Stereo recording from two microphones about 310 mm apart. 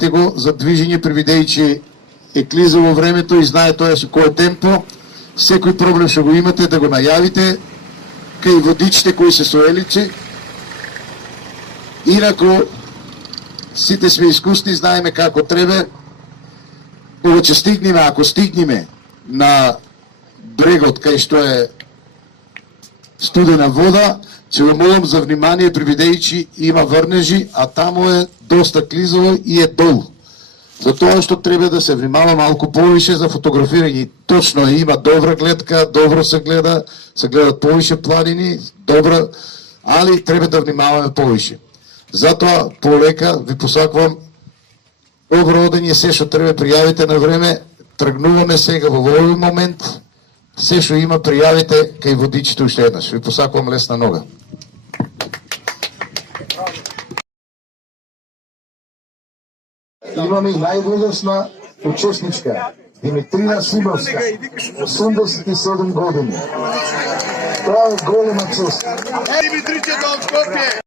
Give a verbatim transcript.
те го задвижење превидејќи е клиза во времето и знае тоа со кое темпо. Секој проблем што го имате да го најавите кај водичите кои се со елици. Инаку сите сме искусни, знаеме како треба. Кога ќе стигнеме, ако стигнеме на брегот кај што е студена вода, ќе ве молам за внимание превидејќи има врнежи, а таму е доста клизово и е дол. За тоа што треба да се внимава малку повише за фотографирање. Точно има добра гледка, добро се гледа, се гледат повише планини, добра, али треба да внимаваме повише. Затоа полека ви посакувам добро одење, се што треба пријавите на време, тргнуваме сега во овој момент, се што има пријавите кај водичите уште еднаш. Ви посакувам лесна нога. Имаме и највозрасна учесничка, Димитрина Сибовска, осумдесет и седум години. Това е голема чест. Димитриче до Скопје!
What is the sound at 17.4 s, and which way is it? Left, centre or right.
A man's voice, left.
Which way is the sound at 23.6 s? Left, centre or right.
Left.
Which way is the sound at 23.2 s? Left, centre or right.
Left.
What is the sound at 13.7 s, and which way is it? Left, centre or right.
A man's voice, left.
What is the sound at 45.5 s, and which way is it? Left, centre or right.
Speech, left.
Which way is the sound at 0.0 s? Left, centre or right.
Left.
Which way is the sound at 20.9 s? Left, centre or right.
Left.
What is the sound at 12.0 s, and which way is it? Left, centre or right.
A man's voice, left.